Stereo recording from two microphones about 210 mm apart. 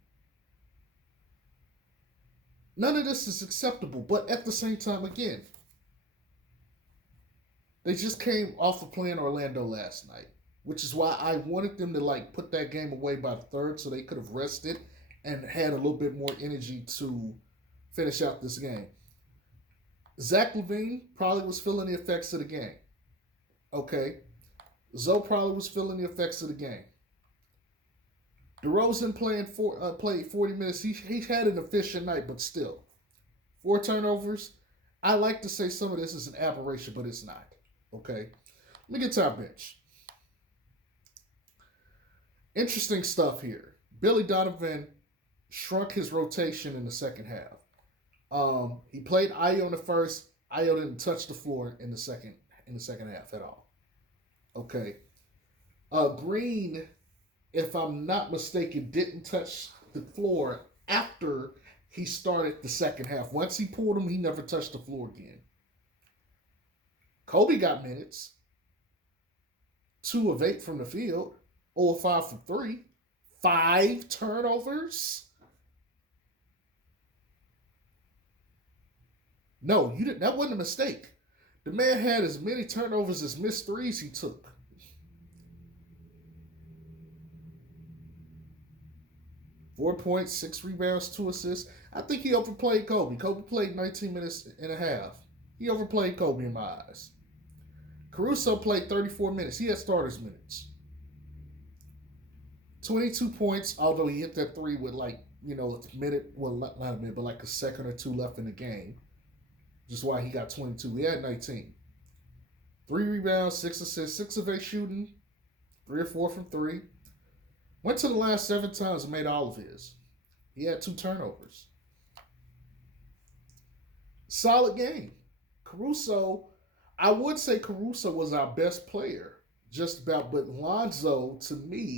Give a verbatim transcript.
None of this is acceptable, but at the same time, again, they just came off of playing Orlando last night, which is why I wanted them to like put that game away by the third so they could have rested and had a little bit more energy to finish out this game. Zach LaVine probably was feeling the effects of the game. Okay. Zoe probably was feeling the effects of the game. DeRozan playing for, uh, played forty minutes. He, he had an efficient night, but still. Four turnovers. I like to say some of this is an aberration, but it's not. Okay. Let me get to our bench. Interesting stuff here. Billy Donovan shrunk his rotation in the second half. Um, he played Ayo in the first. Ayo didn't touch the floor in the second in the second half at all. Okay. Uh, Green, if I'm not mistaken, didn't touch the floor after he started the second half. Once he pulled him, he never touched the floor again. Kobe got minutes. Two of eight from the field. zero of five from three. Five turnovers. No, you didn't. That wasn't a mistake. The man had as many turnovers as missed threes he took. Four points, six rebounds, two assists. I think he overplayed Kobe. Kobe played nineteen minutes and a half. He overplayed Kobe in my eyes. Caruso played thirty-four minutes. He had starters minutes. twenty-two points, although he hit that three with like, you know, a minute, well, not a minute, but like a second or two left in the game. Just why he got twenty-two. He had nineteen. Three rebounds, six assists, six of eight shooting, three or four from three. Went to the line seven times and made all of his. He had two turnovers. Solid game. Caruso, I would say Caruso was our best player, just about, but Lonzo, to me,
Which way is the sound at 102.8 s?
45° right (ahead or behind).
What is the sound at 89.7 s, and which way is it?
Speech, 45° right (ahead or behind).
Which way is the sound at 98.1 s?
45° right (ahead or behind).